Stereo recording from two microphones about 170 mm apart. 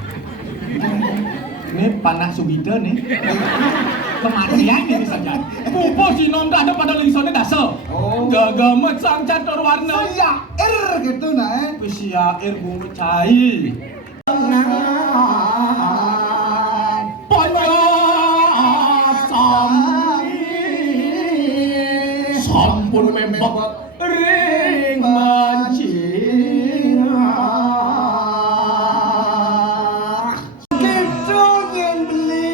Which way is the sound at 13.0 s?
55° left (ahead or behind).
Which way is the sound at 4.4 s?
55° left (ahead or behind).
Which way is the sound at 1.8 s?
55° left (ahead or behind).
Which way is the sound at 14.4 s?
55° left (ahead or behind).